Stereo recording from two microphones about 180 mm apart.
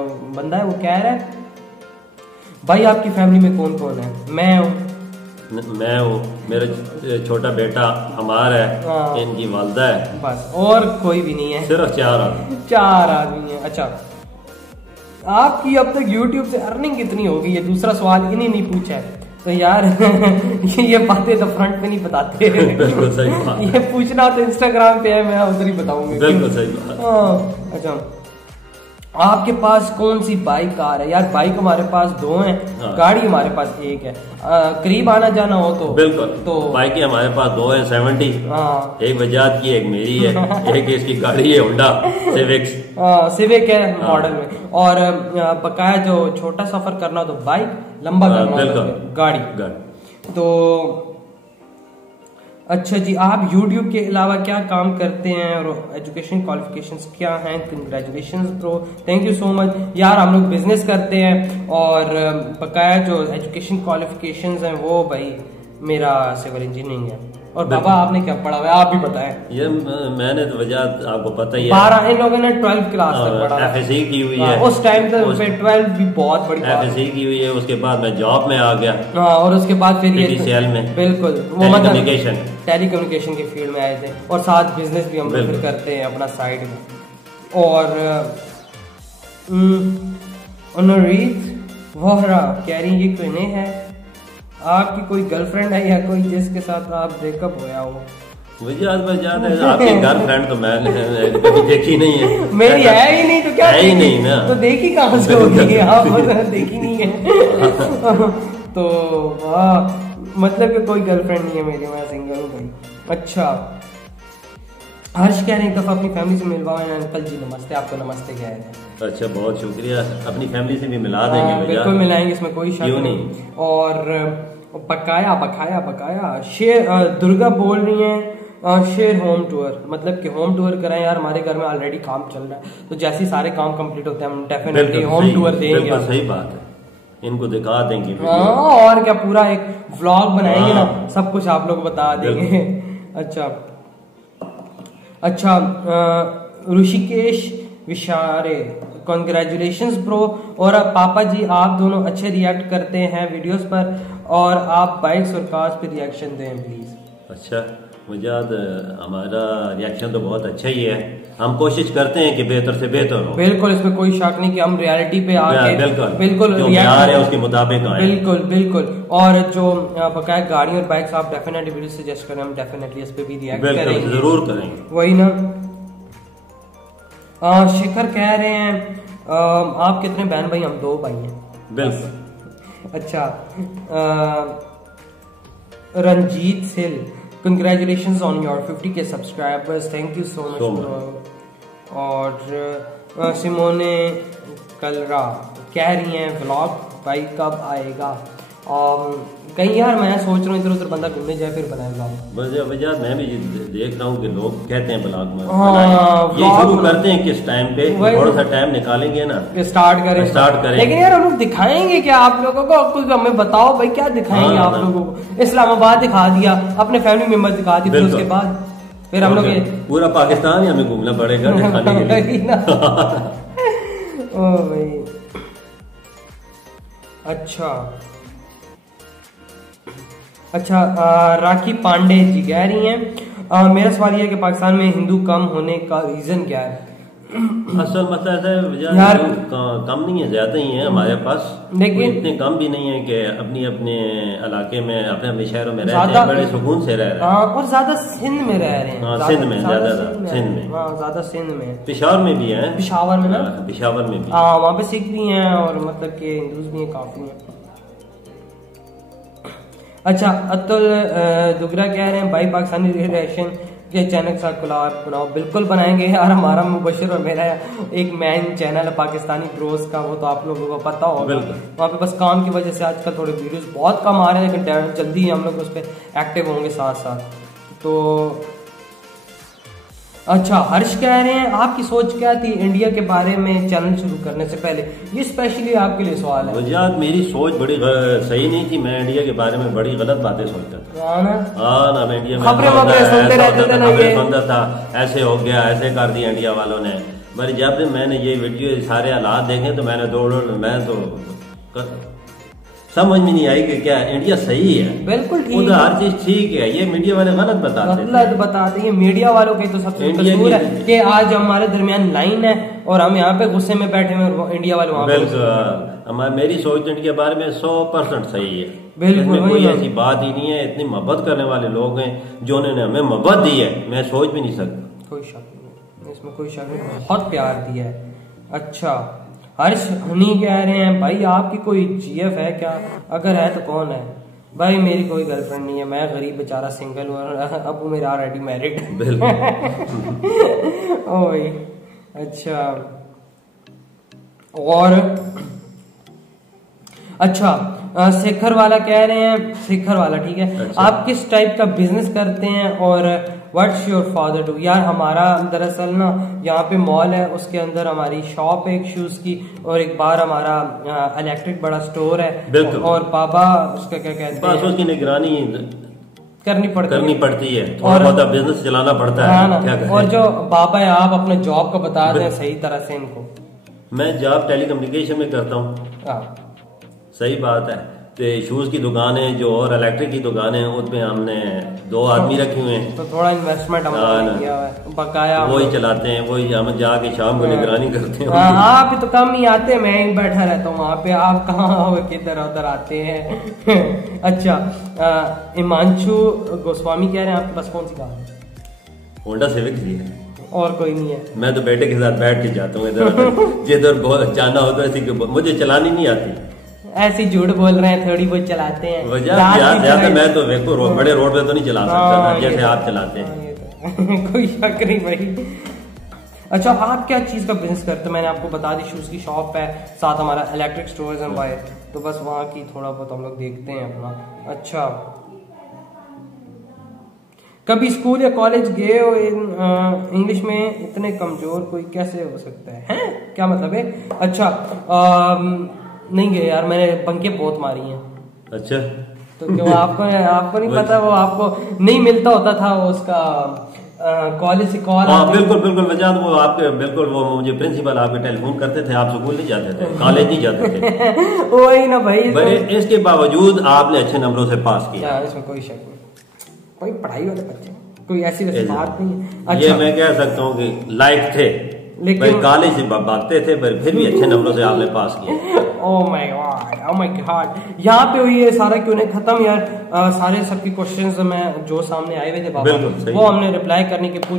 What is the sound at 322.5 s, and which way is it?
A man's voice, 25° left (ahead or behind).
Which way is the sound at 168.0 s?
10° right (ahead or behind).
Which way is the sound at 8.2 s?
Centre (ahead or behind).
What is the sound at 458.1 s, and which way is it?
A man's voice, 15° right (ahead or behind).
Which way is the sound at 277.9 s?
10° right (ahead or behind).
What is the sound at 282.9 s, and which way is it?
A man's voice, 20° right (ahead or behind).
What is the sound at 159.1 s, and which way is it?
Speech, 5° right (ahead or behind).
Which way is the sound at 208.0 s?
5° right (ahead or behind).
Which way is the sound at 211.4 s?
5° right (ahead or behind).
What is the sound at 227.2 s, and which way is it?
Speech, 10° right (ahead or behind).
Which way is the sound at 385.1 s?
10° right (ahead or behind).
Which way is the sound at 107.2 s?
10° right (ahead or behind).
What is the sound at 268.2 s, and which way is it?
A man's voice, 10° right (ahead or behind).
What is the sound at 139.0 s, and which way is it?
A man's voice, 10° right (ahead or behind).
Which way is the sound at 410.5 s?
25° left (ahead or behind).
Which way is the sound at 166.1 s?
10° right (ahead or behind).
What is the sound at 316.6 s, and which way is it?
A man's voice, 25° left (ahead or behind).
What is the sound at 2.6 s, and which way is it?
A man's voice, 5° right (ahead or behind).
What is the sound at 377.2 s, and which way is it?
A man's voice, 25° left (ahead or behind).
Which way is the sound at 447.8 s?
5° right (ahead or behind).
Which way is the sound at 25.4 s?
Centre (ahead or behind).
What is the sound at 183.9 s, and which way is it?
A man's voice, 10° right (ahead or behind).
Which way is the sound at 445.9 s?
25° left (ahead or behind).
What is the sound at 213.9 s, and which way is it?
A man's voice, 5° right (ahead or behind).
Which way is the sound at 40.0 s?
10° right (ahead or behind).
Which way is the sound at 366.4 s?
10° right (ahead or behind).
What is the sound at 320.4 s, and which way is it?
A man's voice, 25° left (ahead or behind).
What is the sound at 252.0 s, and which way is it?
A man's voice, 25° left (ahead or behind).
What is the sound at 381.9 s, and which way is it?
A man's voice, 25° left (ahead or behind).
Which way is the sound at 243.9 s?
30° left (ahead or behind).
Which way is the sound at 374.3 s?
25° left (ahead or behind).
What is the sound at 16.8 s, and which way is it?
A man's voice, 10° right (ahead or behind).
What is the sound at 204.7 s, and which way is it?
Speech, 25° left (ahead or behind).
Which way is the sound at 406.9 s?
10° right (ahead or behind).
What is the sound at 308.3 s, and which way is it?
A man's voice, 15° right (ahead or behind).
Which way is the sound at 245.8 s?
5° right (ahead or behind).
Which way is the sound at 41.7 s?
10° right (ahead or behind).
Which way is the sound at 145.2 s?
5° right (ahead or behind).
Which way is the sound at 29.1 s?
10° right (ahead or behind).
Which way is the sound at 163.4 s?
10° right (ahead or behind).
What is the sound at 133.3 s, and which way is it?
A man's voice, 10° right (ahead or behind).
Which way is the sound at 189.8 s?
10° right (ahead or behind).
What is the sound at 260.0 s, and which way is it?
A man's voice, 10° right (ahead or behind).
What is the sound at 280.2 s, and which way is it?
A man's voice, 5° right (ahead or behind).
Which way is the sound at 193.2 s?
5° right (ahead or behind).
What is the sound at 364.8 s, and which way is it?
A man's voice, 25° left (ahead or behind).